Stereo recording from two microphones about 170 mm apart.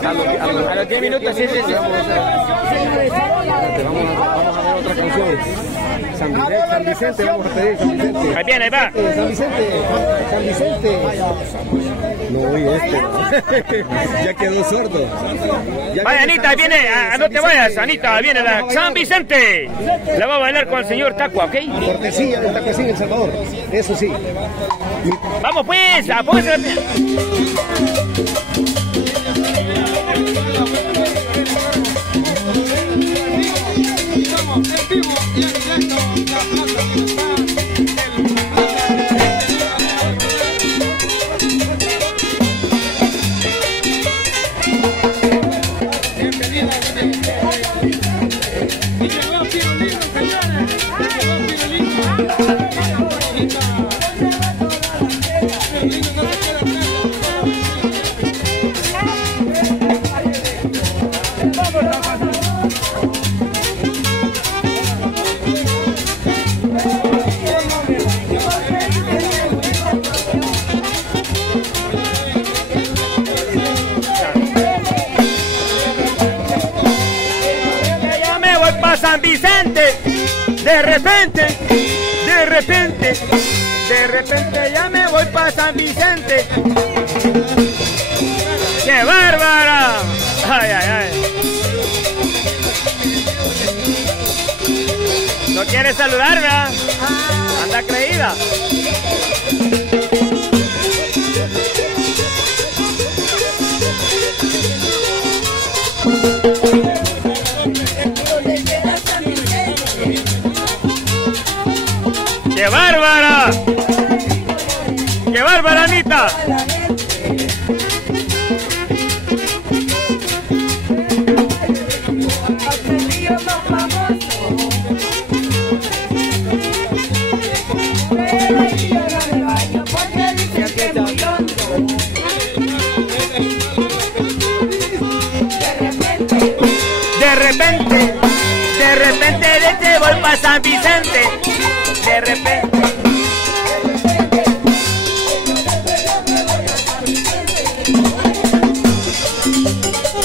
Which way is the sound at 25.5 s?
5° left (ahead or behind).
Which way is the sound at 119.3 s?
50° right (ahead or behind).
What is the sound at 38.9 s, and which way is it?
Music, 55° right (ahead or behind).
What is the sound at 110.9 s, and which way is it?
Music, 30° right (ahead or behind).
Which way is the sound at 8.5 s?
5° left (ahead or behind).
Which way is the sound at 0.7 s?
20° left (ahead or behind).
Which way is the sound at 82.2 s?
15° left (ahead or behind).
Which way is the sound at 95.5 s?
10° left (ahead or behind).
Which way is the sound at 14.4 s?
90° right.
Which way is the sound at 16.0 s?
10° left (ahead or behind).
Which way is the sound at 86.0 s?
20° left (ahead or behind).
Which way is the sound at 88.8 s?
10° left (ahead or behind).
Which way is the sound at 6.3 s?
60° right (ahead or behind).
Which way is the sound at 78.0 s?
15° left (ahead or behind).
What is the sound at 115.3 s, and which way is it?
Music, 10° left (ahead or behind).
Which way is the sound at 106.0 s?
25° right (ahead or behind).